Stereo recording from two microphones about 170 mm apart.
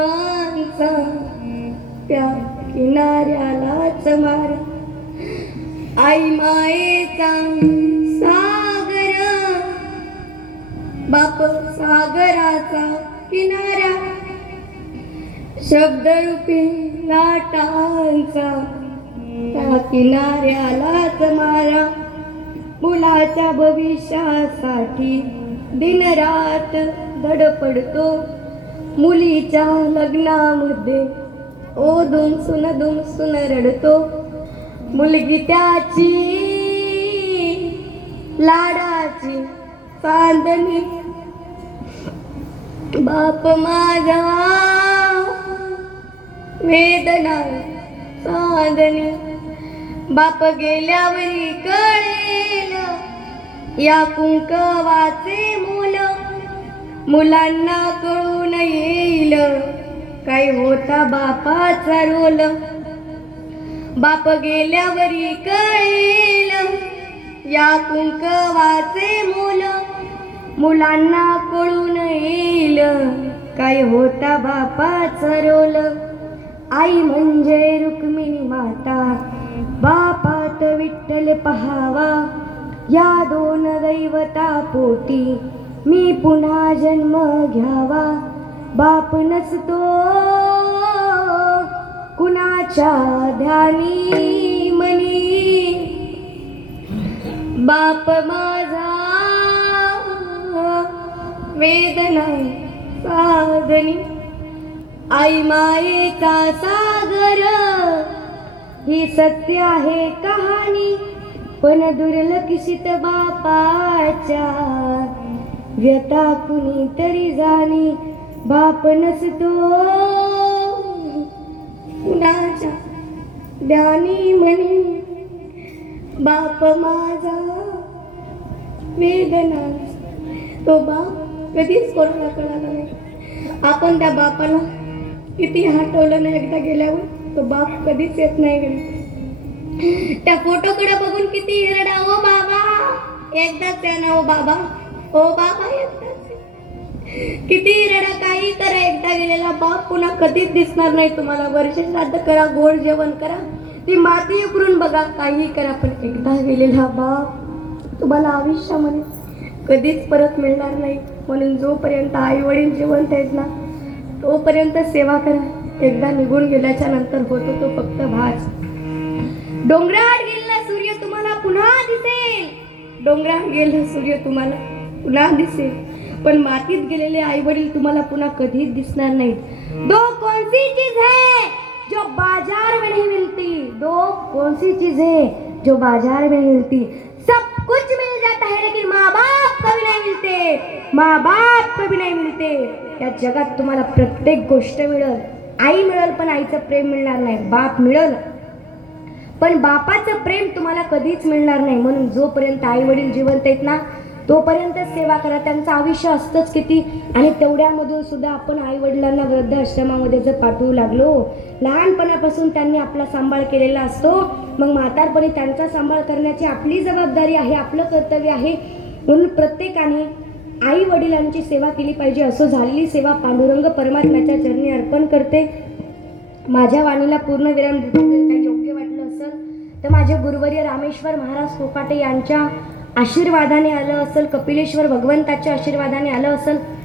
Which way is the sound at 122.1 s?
45° right (ahead or behind).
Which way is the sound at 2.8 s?
50° right (ahead or behind).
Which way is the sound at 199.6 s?
10° left (ahead or behind).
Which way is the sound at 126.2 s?
45° right (ahead or behind).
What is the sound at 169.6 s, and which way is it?
A woman's voice, 30° right (ahead or behind).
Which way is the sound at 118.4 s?
40° right (ahead or behind).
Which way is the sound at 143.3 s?
45° right (ahead or behind).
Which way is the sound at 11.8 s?
55° right (ahead or behind).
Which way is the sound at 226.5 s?
35° left (ahead or behind).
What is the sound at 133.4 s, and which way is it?
A woman's voice, 50° right (ahead or behind).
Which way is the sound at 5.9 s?
50° right (ahead or behind).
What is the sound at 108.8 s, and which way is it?
Child singing, 25° right (ahead or behind).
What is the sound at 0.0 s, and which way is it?
Child singing, 45° right (ahead or behind).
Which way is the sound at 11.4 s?
60° right (ahead or behind).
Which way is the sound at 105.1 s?
25° right (ahead or behind).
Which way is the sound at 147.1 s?
50° right (ahead or behind).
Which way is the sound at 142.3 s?
45° right (ahead or behind).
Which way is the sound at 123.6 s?
45° right (ahead or behind).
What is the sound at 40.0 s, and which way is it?
Child singing, 10° right (ahead or behind).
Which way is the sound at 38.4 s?
15° right (ahead or behind).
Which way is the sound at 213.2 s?
45° left (ahead or behind).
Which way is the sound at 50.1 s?
Centre (ahead or behind).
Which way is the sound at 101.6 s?
25° right (ahead or behind).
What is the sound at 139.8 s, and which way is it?
A woman's voice, 50° right (ahead or behind).